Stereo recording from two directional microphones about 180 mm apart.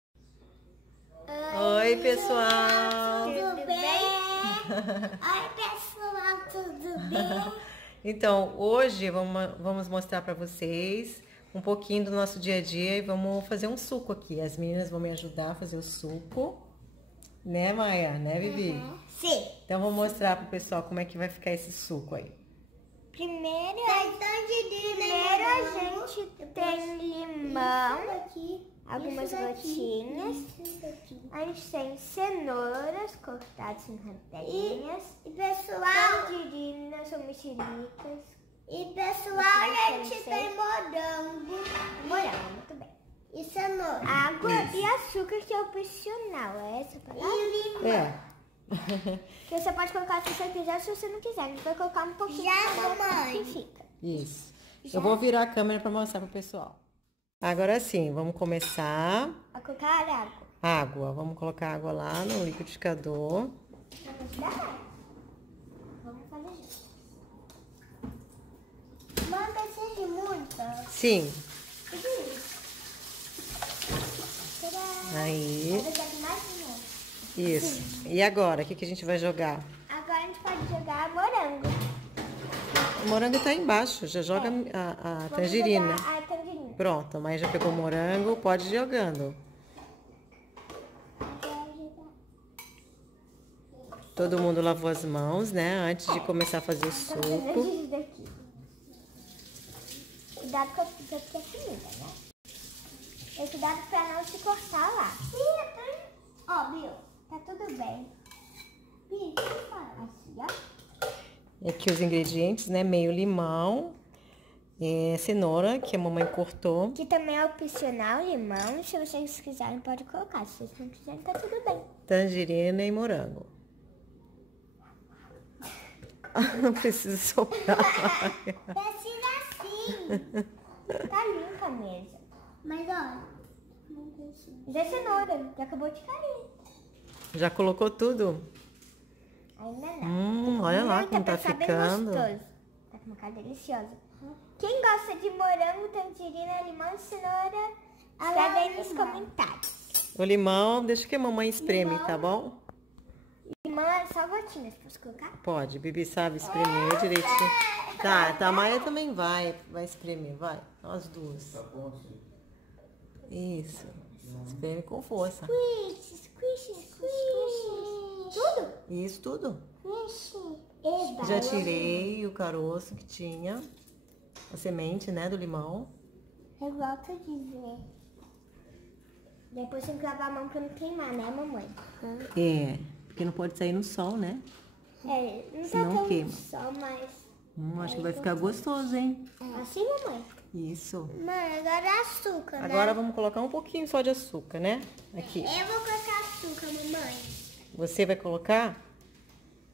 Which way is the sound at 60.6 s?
Centre (ahead or behind).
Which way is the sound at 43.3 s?
5° left (ahead or behind).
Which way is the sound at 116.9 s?
60° right (ahead or behind).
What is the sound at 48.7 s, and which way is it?
Speech, 45° left (ahead or behind).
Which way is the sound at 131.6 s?
30° right (ahead or behind).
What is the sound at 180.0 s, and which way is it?
A woman's voice, 30° right (ahead or behind).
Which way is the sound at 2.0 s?
5° left (ahead or behind).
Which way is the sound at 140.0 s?
10° right (ahead or behind).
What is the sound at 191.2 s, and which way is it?
A child's voice, 50° right (ahead or behind).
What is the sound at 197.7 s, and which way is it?
Speech, 5° right (ahead or behind).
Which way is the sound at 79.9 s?
45° right (ahead or behind).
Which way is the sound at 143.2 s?
45° right (ahead or behind).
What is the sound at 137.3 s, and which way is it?
Speech, 10° right (ahead or behind).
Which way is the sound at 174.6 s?
15° right (ahead or behind).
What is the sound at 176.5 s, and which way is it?
A woman's voice, centre (ahead or behind).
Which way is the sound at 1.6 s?
5° left (ahead or behind).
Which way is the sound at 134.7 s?
30° right (ahead or behind).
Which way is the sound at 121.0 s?
55° right (ahead or behind).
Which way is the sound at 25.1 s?
15° right (ahead or behind).